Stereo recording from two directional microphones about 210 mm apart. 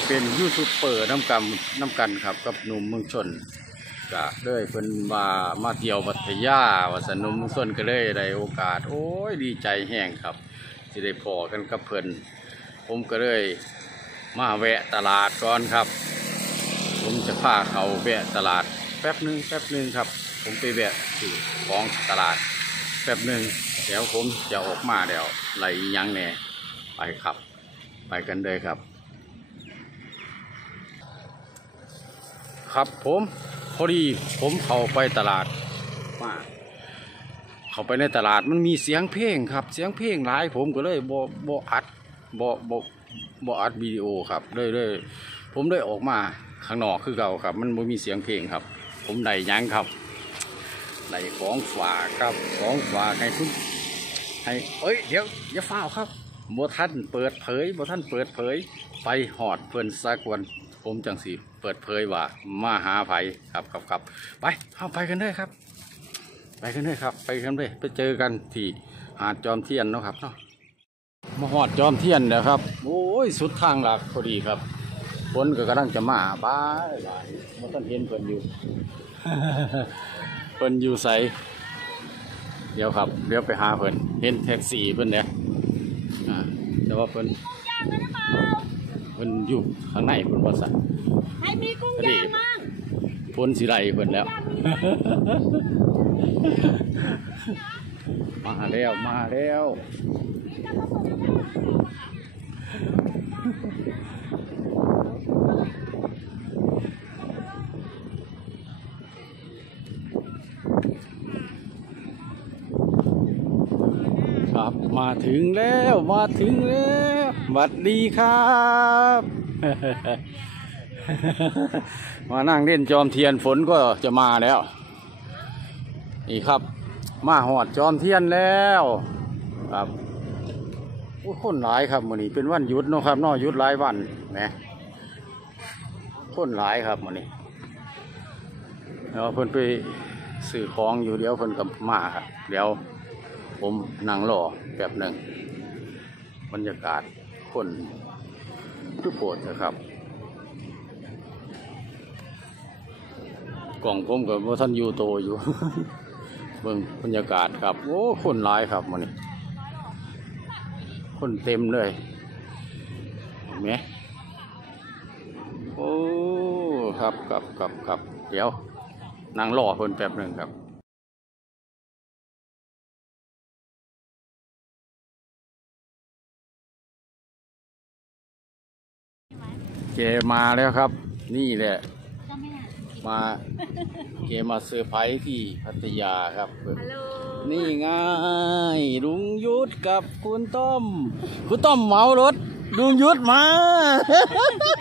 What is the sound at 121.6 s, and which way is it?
Speech, 15° right (ahead or behind).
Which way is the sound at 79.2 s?
25° right (ahead or behind).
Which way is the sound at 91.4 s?
30° right (ahead or behind).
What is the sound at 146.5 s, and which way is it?
Speech, 10° right (ahead or behind).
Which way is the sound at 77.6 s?
35° right (ahead or behind).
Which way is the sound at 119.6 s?
40° right (ahead or behind).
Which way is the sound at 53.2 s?
45° left (ahead or behind).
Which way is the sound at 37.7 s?
5° right (ahead or behind).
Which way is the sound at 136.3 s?
15° right (ahead or behind).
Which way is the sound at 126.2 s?
25° right (ahead or behind).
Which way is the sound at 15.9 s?
50° left (ahead or behind).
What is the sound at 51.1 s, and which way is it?
Speech, 10° right (ahead or behind).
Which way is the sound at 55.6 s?
10° right (ahead or behind).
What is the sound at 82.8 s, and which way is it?
Speech, 20° right (ahead or behind).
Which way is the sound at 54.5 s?
35° left (ahead or behind).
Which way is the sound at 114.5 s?
30° right (ahead or behind).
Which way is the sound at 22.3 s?
55° left (ahead or behind).